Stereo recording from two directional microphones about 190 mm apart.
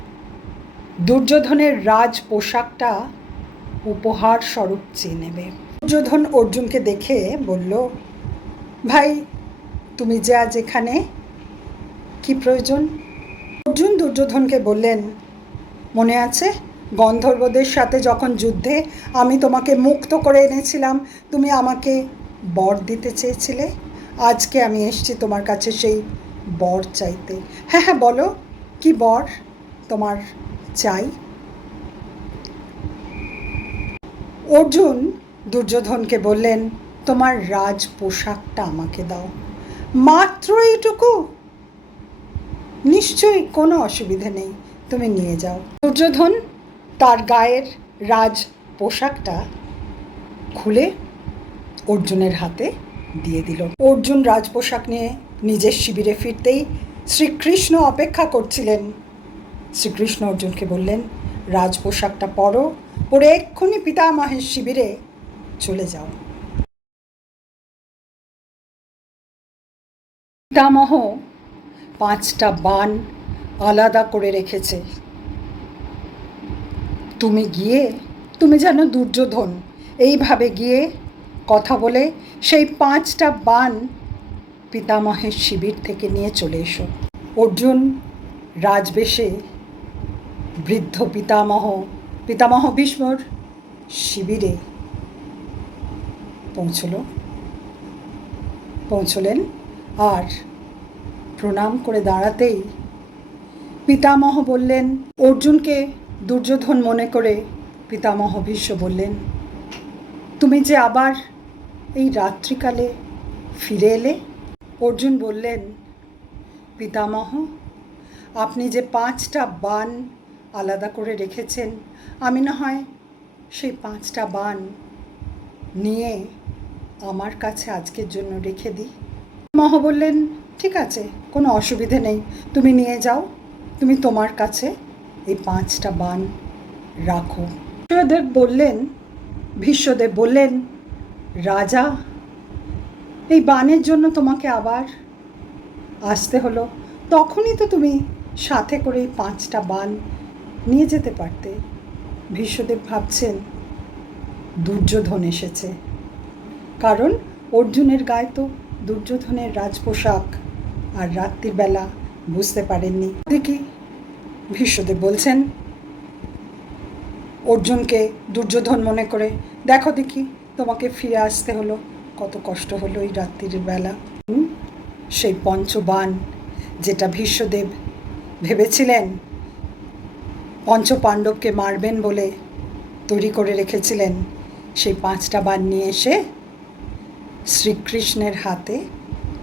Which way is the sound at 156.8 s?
10° right (ahead or behind).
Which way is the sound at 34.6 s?
10° right (ahead or behind).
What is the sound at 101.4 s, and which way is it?
A woman's voice, 10° right (ahead or behind).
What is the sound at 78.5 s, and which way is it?
A woman's voice, 5° right (ahead or behind).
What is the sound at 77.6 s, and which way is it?
A woman's voice, 15° right (ahead or behind).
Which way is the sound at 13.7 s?
10° right (ahead or behind).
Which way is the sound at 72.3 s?
10° right (ahead or behind).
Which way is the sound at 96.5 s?
10° right (ahead or behind).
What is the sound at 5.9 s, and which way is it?
A woman's voice, 10° right (ahead or behind).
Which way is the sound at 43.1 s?
10° right (ahead or behind).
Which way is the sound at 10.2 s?
10° right (ahead or behind).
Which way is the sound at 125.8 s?
5° right (ahead or behind).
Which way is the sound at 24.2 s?
15° right (ahead or behind).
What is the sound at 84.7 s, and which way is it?
A woman's voice, 15° right (ahead or behind).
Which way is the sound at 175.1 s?
5° right (ahead or behind).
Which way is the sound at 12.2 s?
10° right (ahead or behind).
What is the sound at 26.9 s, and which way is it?
A woman's voice, 15° right (ahead or behind).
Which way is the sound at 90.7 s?
10° right (ahead or behind).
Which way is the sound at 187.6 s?
5° right (ahead or behind).